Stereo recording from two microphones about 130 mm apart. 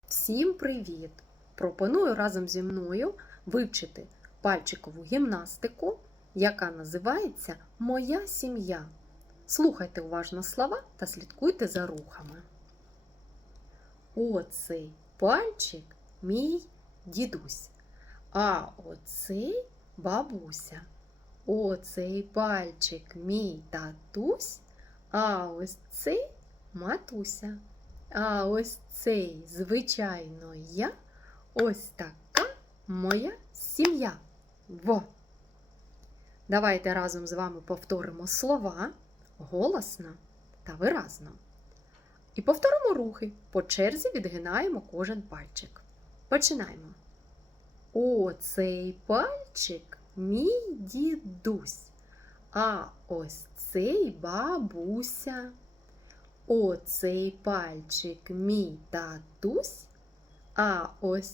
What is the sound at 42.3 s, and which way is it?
Speech, 20° right (ahead or behind).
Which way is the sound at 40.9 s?
20° right (ahead or behind).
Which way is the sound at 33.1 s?
20° right (ahead or behind).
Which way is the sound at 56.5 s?
20° right (ahead or behind).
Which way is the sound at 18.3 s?
15° right (ahead or behind).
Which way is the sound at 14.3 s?
20° right (ahead or behind).